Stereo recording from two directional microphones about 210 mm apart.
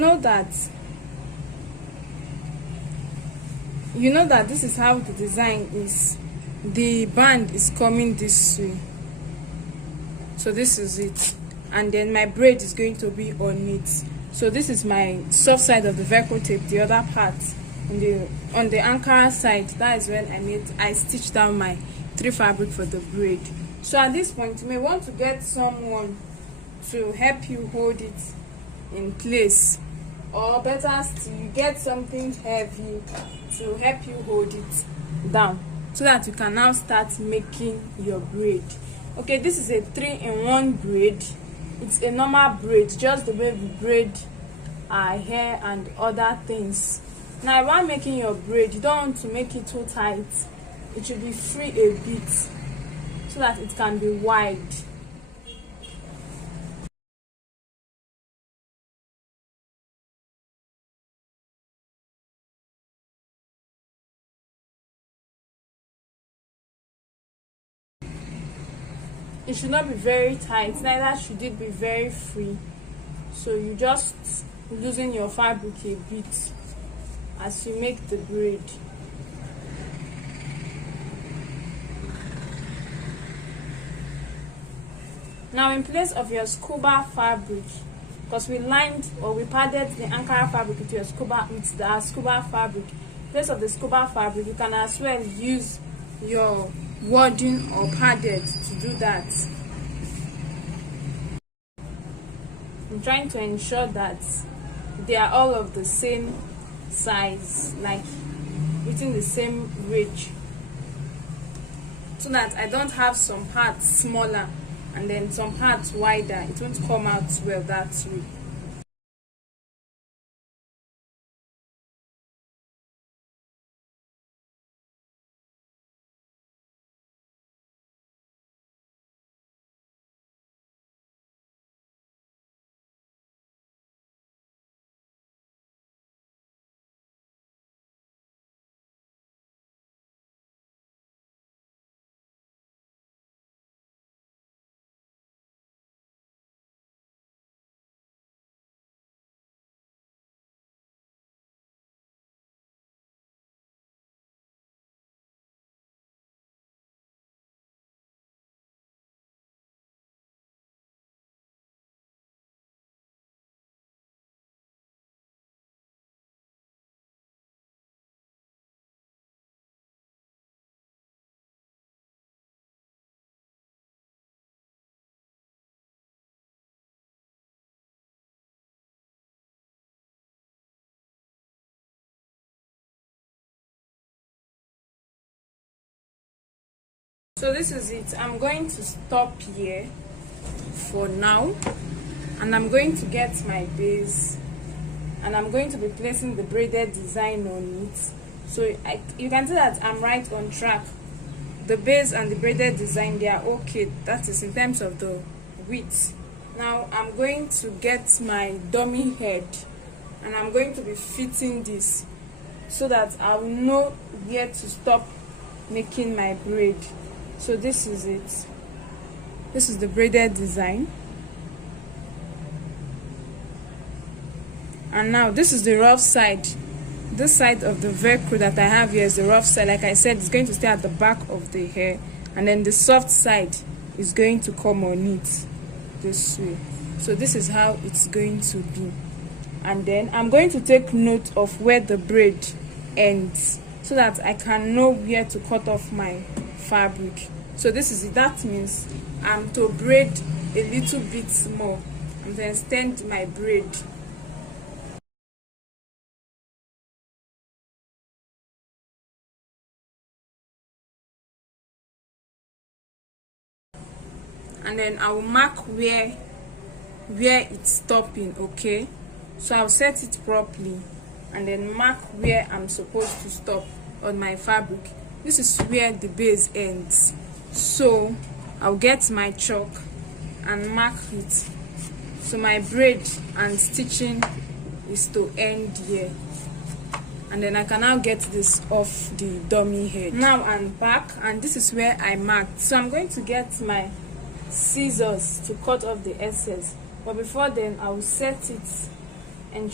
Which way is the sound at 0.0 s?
45° right (ahead or behind).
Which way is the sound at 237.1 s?
50° right (ahead or behind).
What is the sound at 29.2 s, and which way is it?
A woman's voice, 45° right (ahead or behind).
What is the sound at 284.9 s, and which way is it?
A woman's voice, 50° right (ahead or behind).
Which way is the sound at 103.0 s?
25° right (ahead or behind).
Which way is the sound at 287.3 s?
50° right (ahead or behind).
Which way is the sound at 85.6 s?
30° right (ahead or behind).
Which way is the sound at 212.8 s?
40° right (ahead or behind).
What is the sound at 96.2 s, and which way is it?
A woman's voice, 50° right (ahead or behind).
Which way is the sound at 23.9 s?
40° right (ahead or behind).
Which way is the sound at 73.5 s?
30° right (ahead or behind).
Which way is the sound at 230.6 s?
50° right (ahead or behind).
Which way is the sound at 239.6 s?
40° right (ahead or behind).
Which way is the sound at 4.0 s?
45° right (ahead or behind).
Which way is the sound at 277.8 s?
60° right (ahead or behind).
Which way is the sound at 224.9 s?
40° right (ahead or behind).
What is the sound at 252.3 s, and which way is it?
A woman's voice, 45° right (ahead or behind).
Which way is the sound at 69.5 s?
25° right (ahead or behind).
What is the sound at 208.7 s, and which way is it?
A woman's voice, 25° right (ahead or behind).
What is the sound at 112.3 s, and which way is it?
A woman's voice, 45° right (ahead or behind).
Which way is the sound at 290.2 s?
40° right (ahead or behind).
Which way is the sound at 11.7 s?
50° right (ahead or behind).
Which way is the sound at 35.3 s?
25° right (ahead or behind).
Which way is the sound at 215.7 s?
40° right (ahead or behind).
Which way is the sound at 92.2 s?
30° right (ahead or behind).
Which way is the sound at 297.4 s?
30° right (ahead or behind).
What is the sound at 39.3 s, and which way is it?
A woman's voice, 35° right (ahead or behind).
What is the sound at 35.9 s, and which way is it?
A woman's voice, 50° right (ahead or behind).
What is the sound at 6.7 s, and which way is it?
A woman's voice, 45° right (ahead or behind).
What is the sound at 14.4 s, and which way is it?
A woman's voice, 40° right (ahead or behind).